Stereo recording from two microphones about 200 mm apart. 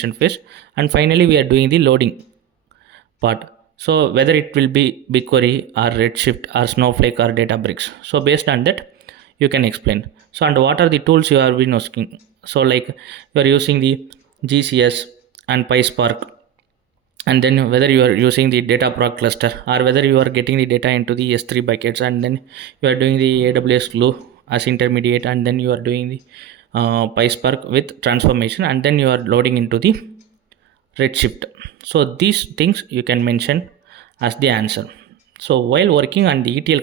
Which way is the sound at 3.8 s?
60° right (ahead or behind).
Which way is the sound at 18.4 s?
55° right (ahead or behind).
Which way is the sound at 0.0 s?
55° right (ahead or behind).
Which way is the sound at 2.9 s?
55° right (ahead or behind).